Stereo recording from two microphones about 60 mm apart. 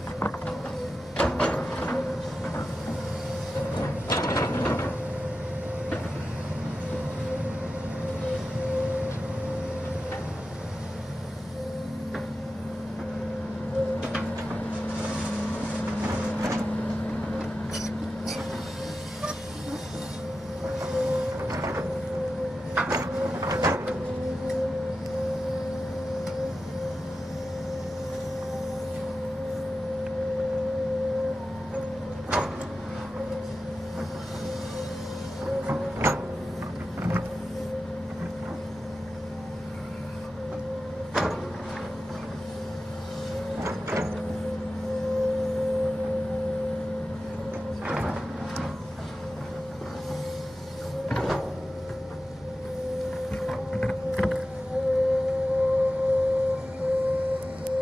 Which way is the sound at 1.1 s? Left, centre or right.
Centre.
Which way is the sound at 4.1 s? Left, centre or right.
Left.